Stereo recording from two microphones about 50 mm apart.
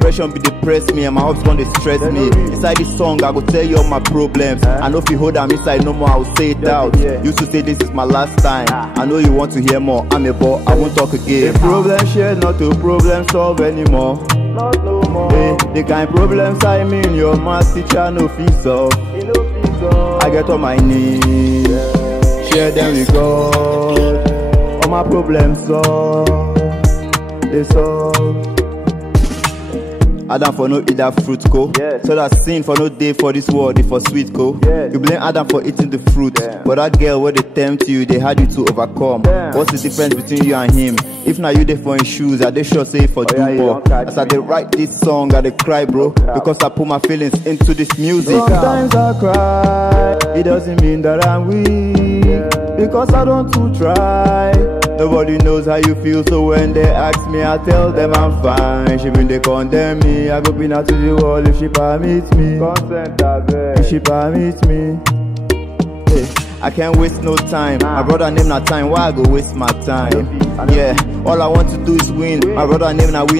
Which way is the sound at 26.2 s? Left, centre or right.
Centre.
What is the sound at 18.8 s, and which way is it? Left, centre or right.
Music, centre.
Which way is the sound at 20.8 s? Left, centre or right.
Centre.